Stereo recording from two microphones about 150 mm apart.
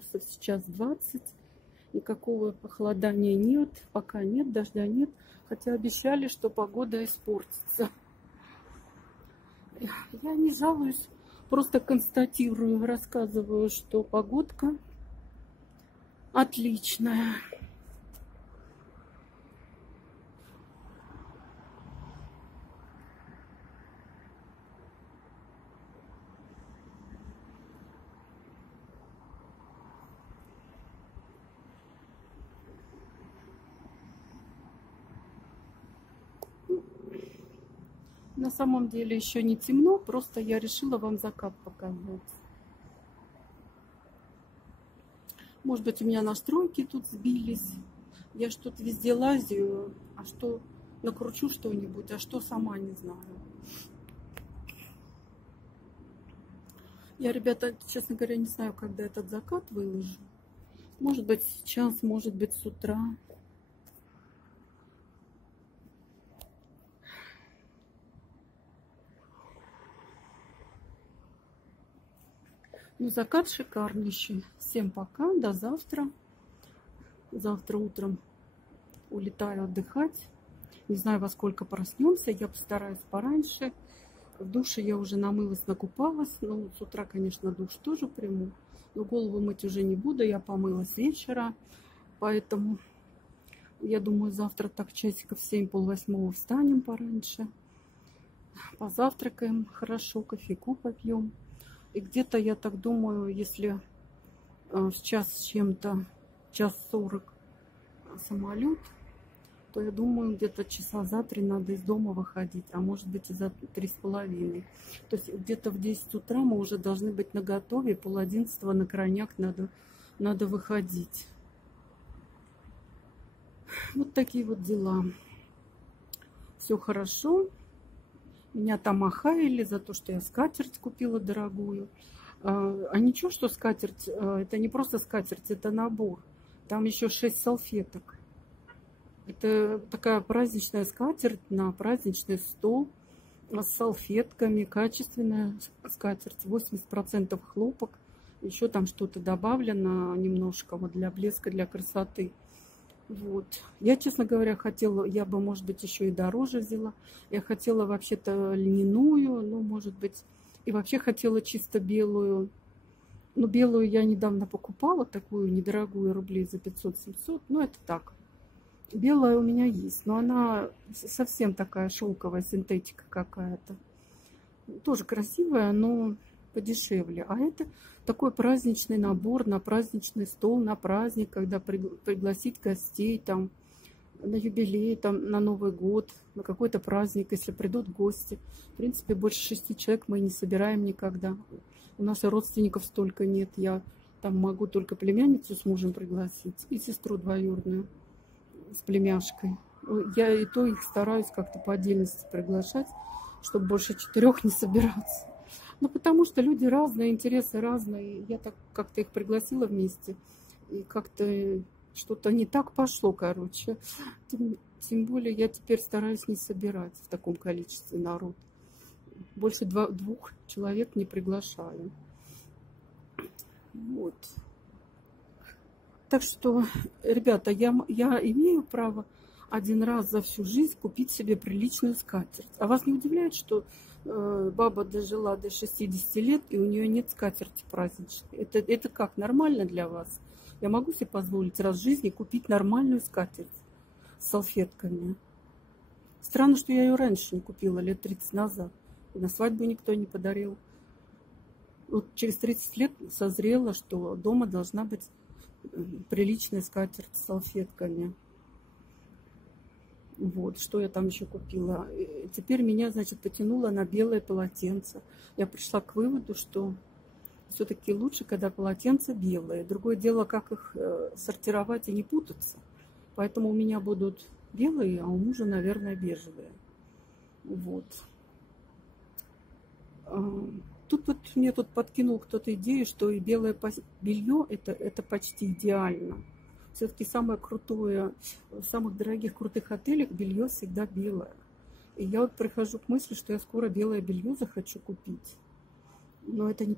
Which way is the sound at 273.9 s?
10° right (ahead or behind).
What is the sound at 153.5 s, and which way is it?
Speech, 15° right (ahead or behind).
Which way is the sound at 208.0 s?
35° right (ahead or behind).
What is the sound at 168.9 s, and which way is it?
A woman's voice, 15° right (ahead or behind).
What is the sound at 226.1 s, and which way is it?
Speech, 20° right (ahead or behind).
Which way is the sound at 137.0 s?
10° right (ahead or behind).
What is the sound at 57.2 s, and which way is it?
Speech, centre (ahead or behind).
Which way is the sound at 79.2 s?
10° right (ahead or behind).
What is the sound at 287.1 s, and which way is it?
Speech, 15° right (ahead or behind).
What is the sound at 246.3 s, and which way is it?
Speech, 15° right (ahead or behind).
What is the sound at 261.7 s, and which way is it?
Speech, centre (ahead or behind).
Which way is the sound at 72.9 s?
10° right (ahead or behind).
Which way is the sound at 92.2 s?
10° right (ahead or behind).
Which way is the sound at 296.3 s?
20° right (ahead or behind).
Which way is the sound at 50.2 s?
15° right (ahead or behind).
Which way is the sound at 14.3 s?
15° right (ahead or behind).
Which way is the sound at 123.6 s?
15° right (ahead or behind).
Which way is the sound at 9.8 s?
20° right (ahead or behind).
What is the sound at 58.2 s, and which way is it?
Speech, centre (ahead or behind).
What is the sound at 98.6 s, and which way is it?
Speech, 10° right (ahead or behind).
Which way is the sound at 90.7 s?
10° right (ahead or behind).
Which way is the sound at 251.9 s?
10° right (ahead or behind).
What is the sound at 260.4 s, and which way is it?
Speech, 20° right (ahead or behind).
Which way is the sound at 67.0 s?
10° right (ahead or behind).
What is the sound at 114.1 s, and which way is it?
Speech, 10° right (ahead or behind).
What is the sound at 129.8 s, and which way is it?
A woman's voice, 25° right (ahead or behind).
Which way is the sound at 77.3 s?
10° right (ahead or behind).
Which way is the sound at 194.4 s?
5° right (ahead or behind).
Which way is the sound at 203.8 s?
45° right (ahead or behind).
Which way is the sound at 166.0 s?
15° right (ahead or behind).